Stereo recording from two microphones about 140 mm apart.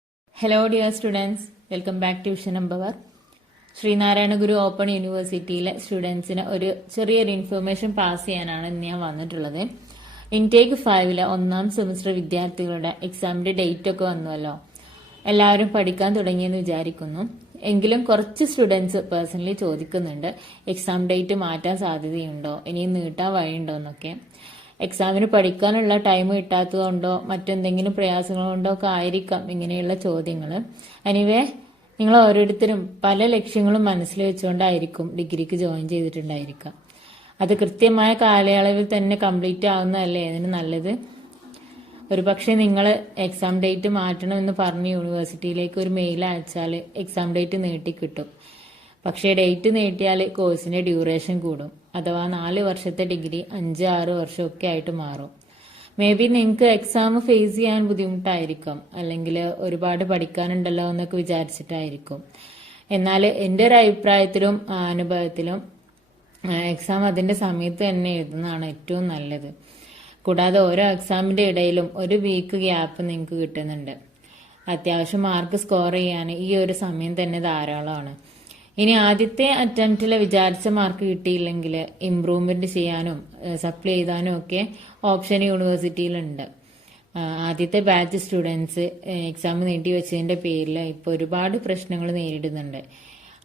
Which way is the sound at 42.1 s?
40° right (ahead or behind).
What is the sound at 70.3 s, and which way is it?
A woman's voice, 45° right (ahead or behind).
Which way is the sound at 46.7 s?
45° right (ahead or behind).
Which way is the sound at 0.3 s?
45° right (ahead or behind).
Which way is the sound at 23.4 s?
40° right (ahead or behind).